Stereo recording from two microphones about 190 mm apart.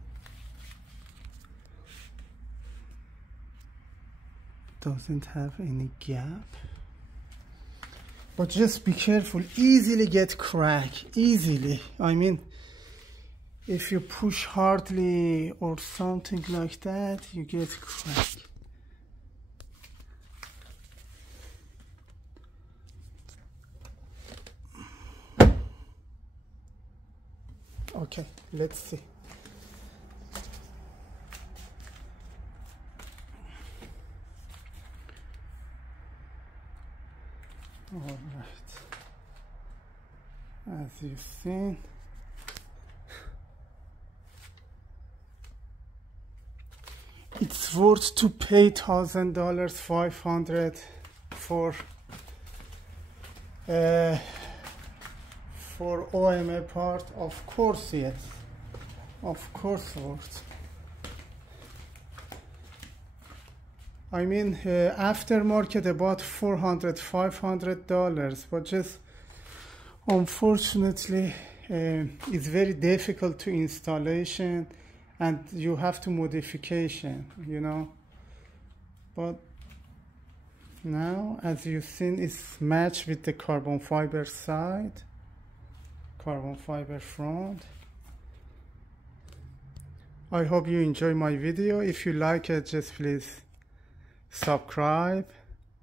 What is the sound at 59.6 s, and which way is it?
Speech, 15° right (ahead or behind).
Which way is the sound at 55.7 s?
10° right (ahead or behind).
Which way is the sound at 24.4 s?
15° right (ahead or behind).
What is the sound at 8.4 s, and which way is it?
Speech, 15° right (ahead or behind).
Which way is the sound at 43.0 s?
10° right (ahead or behind).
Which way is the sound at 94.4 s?
Centre (ahead or behind).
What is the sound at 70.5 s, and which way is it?
Speech, 15° right (ahead or behind).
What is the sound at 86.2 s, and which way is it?
Speech, centre (ahead or behind).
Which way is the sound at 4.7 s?
15° right (ahead or behind).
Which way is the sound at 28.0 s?
30° right (ahead or behind).